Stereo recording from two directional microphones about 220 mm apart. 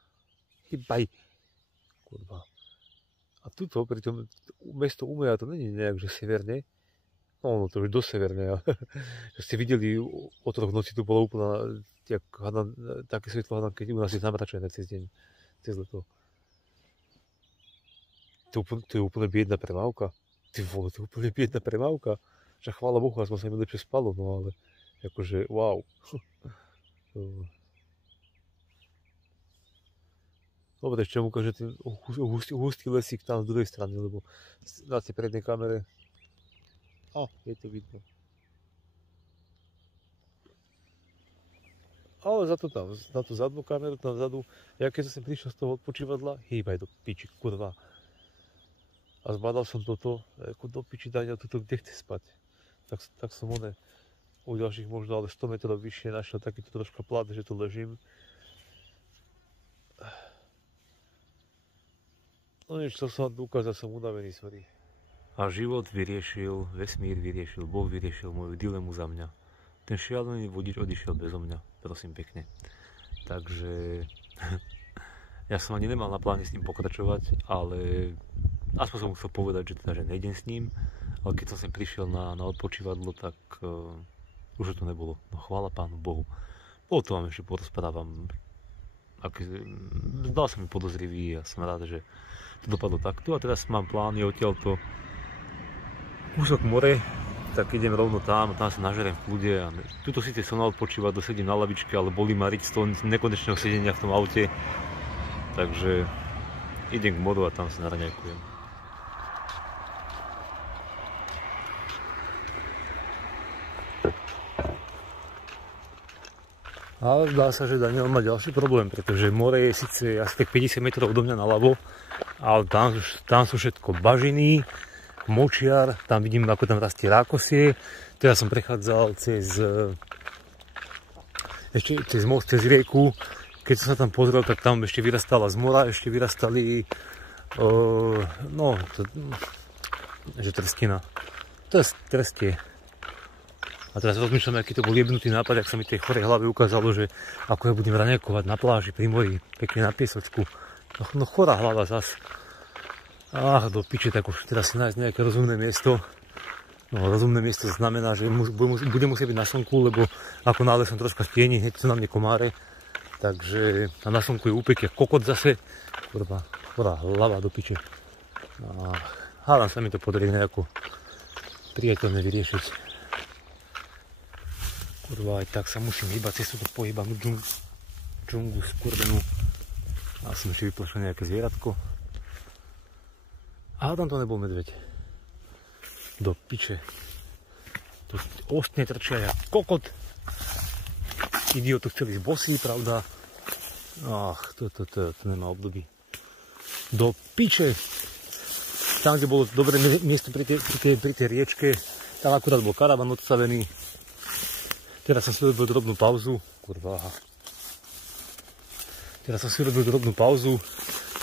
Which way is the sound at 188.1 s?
10° right (ahead or behind).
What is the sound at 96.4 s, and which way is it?
Speech, 10° right (ahead or behind).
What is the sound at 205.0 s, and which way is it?
Speech, 30° right (ahead or behind).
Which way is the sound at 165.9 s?
Centre (ahead or behind).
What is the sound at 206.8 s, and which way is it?
Speech, 5° right (ahead or behind).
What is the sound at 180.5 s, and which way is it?
Speech, 15° right (ahead or behind).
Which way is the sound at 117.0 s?
20° right (ahead or behind).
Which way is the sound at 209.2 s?
5° right (ahead or behind).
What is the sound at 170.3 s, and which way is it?
Speech, 20° right (ahead or behind).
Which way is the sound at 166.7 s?
15° right (ahead or behind).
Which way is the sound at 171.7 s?
25° right (ahead or behind).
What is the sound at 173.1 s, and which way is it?
Walk, centre (ahead or behind).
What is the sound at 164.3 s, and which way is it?
Speech, 5° right (ahead or behind).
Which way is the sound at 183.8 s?
10° right (ahead or behind).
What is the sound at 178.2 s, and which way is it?
Speech, 10° right (ahead or behind).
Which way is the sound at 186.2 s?
20° right (ahead or behind).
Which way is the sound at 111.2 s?
35° right (ahead or behind).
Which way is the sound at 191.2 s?
15° right (ahead or behind).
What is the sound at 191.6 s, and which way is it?
Speech, 5° right (ahead or behind).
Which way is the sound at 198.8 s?
15° right (ahead or behind).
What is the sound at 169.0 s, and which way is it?
Speech, 20° right (ahead or behind).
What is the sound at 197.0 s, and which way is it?
Speech, 25° right (ahead or behind).